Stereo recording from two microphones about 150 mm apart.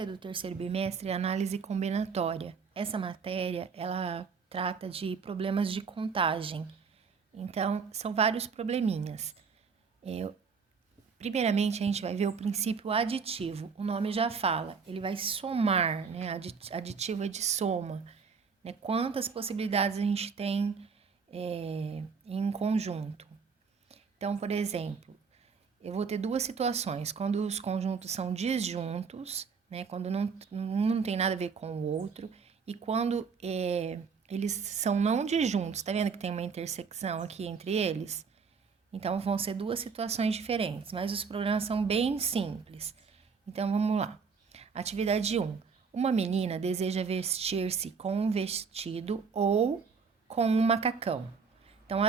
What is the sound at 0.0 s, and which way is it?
A woman's voice, 35° right (ahead or behind).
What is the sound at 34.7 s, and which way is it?
A woman's voice, 50° right (ahead or behind).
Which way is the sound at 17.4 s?
50° right (ahead or behind).